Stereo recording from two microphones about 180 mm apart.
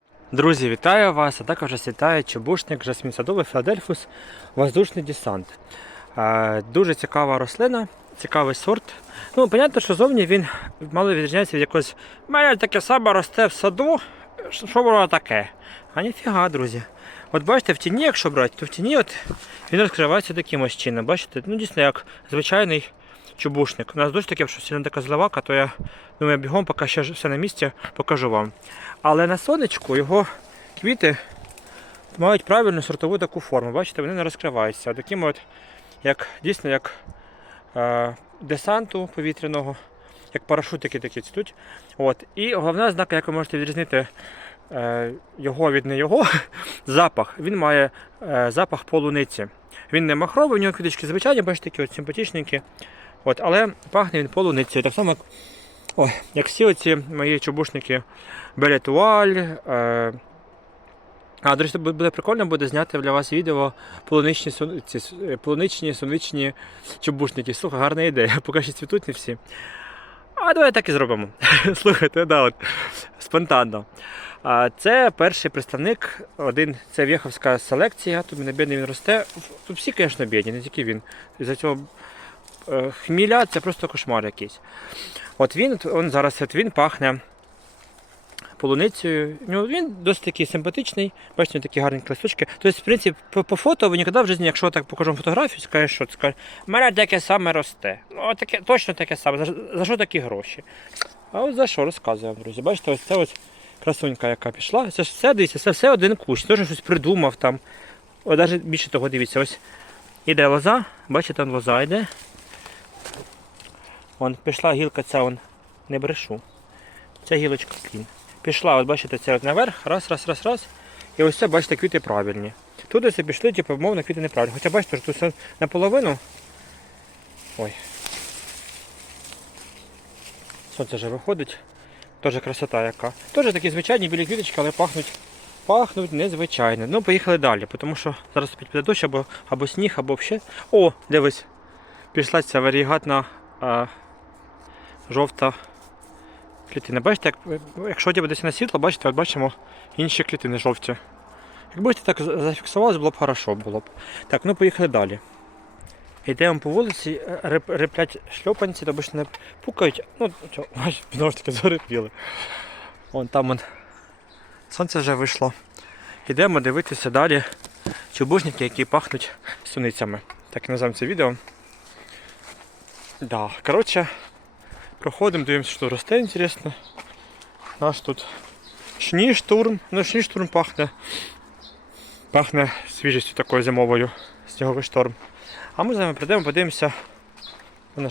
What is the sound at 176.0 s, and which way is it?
Speech, 20° right (ahead or behind).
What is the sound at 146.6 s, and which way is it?
Speech, 5° right (ahead or behind).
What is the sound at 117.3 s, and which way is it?
Speech, 20° left (ahead or behind).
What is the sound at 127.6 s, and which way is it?
Speech, 15° right (ahead or behind).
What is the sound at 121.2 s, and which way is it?
Speech, 20° right (ahead or behind).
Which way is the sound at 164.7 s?
Centre (ahead or behind).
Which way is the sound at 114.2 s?
15° left (ahead or behind).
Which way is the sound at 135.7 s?
30° right (ahead or behind).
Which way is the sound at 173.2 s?
10° right (ahead or behind).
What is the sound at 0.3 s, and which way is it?
Speech, centre (ahead or behind).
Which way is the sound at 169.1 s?
20° right (ahead or behind).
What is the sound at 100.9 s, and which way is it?
Speech, 20° right (ahead or behind).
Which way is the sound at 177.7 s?
25° right (ahead or behind).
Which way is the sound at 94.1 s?
30° right (ahead or behind).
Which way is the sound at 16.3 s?
5° left (ahead or behind).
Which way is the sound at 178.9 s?
15° right (ahead or behind).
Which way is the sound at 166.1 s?
30° right (ahead or behind).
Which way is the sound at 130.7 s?
30° right (ahead or behind).